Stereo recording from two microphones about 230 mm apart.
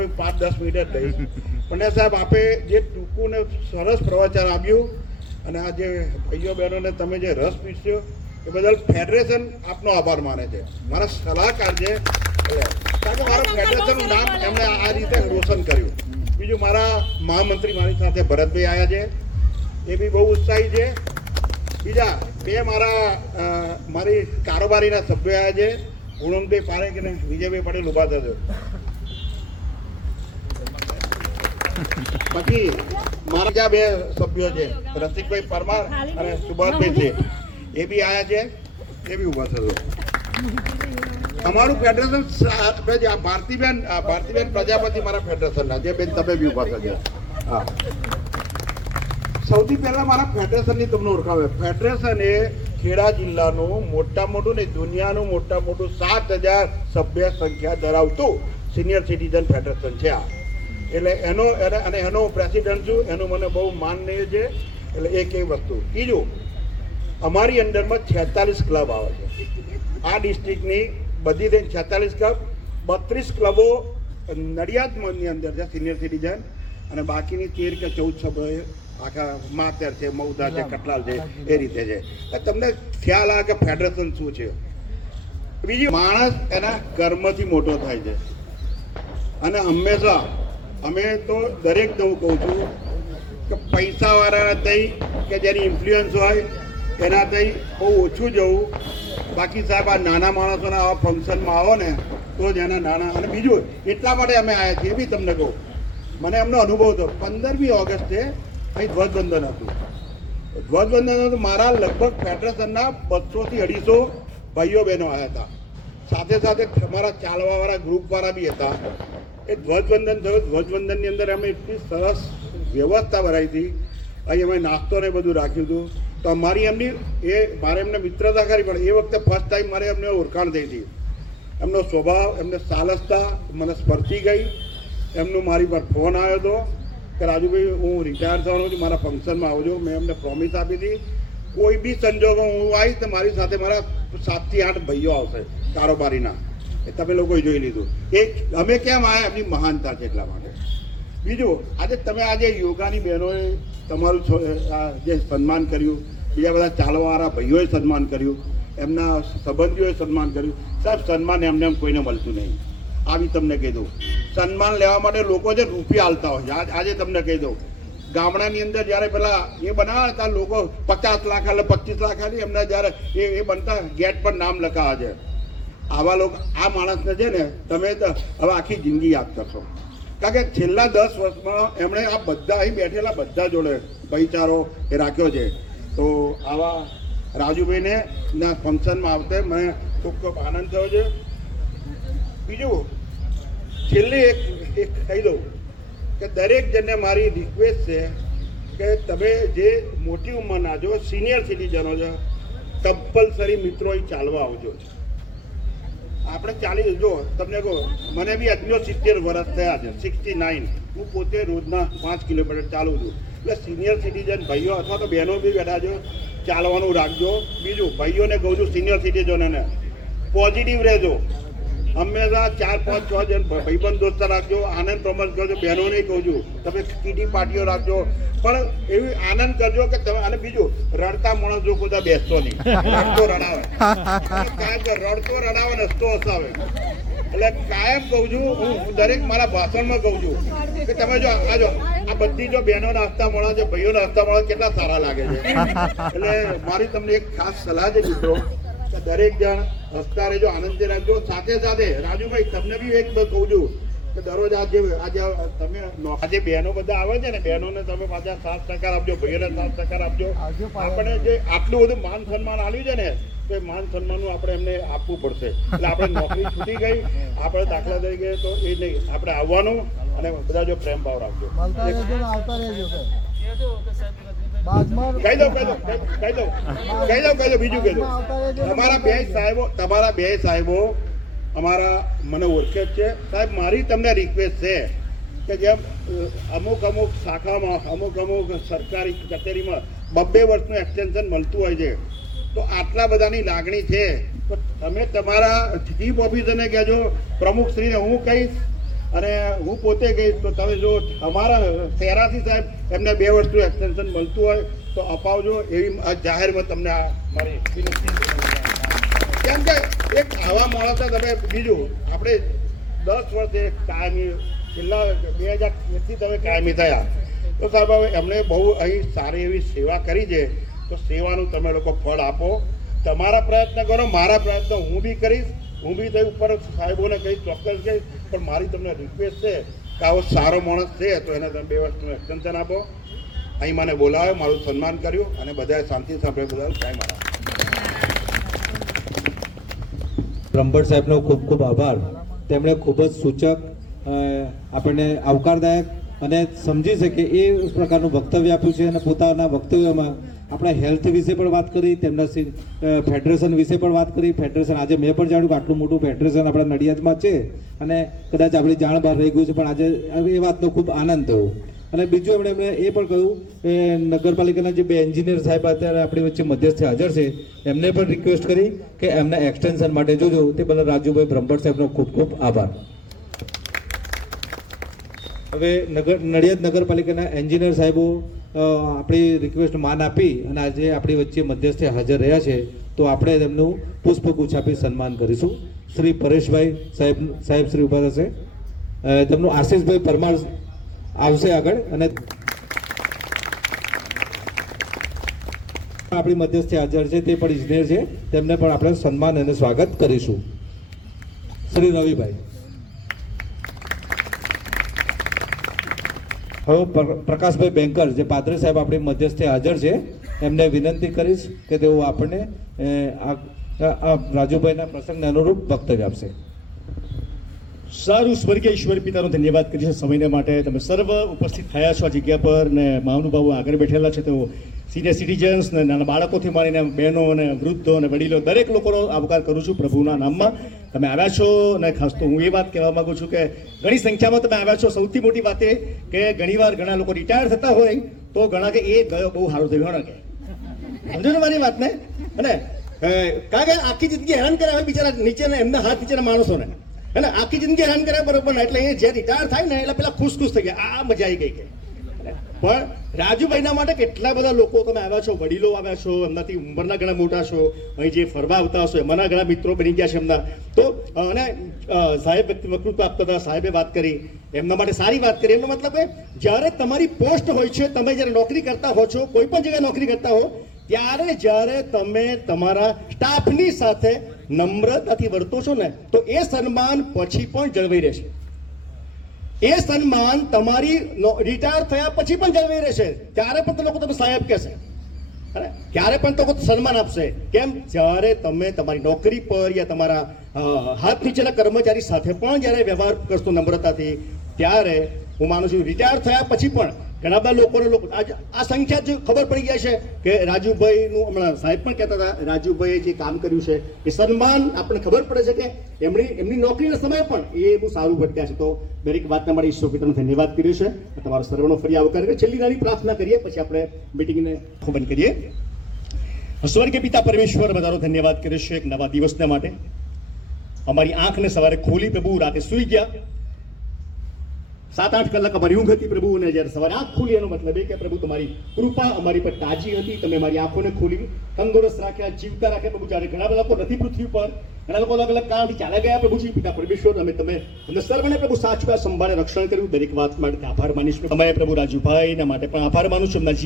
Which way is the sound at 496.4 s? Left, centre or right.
Left.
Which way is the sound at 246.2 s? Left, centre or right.
Left.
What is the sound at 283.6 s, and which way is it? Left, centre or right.
Speech, left.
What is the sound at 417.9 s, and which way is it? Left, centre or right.
A man's voice, left.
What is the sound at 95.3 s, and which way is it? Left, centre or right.
A man's voice, left.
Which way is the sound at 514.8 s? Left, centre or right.
Left.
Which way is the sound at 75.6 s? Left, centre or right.
Left.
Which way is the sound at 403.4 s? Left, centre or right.
Left.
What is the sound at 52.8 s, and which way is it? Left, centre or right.
Speech, left.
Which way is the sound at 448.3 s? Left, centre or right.
Left.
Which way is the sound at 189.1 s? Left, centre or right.
Left.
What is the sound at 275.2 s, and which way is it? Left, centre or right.
A man's voice, left.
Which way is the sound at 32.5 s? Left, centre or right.
Right.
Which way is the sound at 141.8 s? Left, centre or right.
Left.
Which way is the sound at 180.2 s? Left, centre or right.
Left.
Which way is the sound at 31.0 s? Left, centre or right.
Right.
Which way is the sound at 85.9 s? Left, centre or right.
Left.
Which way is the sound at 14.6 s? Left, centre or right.
Left.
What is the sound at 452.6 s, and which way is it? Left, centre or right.
A man's voice, left.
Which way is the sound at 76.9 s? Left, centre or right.
Left.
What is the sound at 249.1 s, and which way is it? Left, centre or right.
Speech, right.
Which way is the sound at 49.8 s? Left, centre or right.
Right.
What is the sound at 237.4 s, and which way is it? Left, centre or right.
A woman's voice, left.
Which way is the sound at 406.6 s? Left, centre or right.
Left.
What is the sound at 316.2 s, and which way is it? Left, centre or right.
A man's voice, left.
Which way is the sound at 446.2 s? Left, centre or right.
Left.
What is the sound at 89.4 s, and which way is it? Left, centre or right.
Speech, left.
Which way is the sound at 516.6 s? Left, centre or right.
Left.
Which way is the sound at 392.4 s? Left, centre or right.
Left.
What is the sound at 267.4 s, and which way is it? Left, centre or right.
A man's voice, left.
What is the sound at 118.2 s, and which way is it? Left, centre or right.
A man's voice, left.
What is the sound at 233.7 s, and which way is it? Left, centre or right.
Speech, centre.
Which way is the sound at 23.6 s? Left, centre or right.
Left.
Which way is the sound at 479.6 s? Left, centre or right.
Left.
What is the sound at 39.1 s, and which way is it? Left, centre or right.
A man's voice, left.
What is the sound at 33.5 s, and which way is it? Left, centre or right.
A man's voice, left.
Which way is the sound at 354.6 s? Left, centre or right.
Left.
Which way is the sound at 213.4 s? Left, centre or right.
Left.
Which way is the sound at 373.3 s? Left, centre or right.
Left.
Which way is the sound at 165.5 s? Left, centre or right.
Left.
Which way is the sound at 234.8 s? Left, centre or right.
Left.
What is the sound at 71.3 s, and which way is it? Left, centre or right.
A man's voice, left.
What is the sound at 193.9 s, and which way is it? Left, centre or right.
A man's voice, left.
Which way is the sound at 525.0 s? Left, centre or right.
Left.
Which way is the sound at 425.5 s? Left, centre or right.
Left.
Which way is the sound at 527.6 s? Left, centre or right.
Right.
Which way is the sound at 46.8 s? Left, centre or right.
Right.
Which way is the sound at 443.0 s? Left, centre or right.
Left.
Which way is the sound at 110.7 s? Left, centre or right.
Left.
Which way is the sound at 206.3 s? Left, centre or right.
Left.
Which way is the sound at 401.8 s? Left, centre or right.
Left.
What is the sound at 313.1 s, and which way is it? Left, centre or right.
A man's voice, left.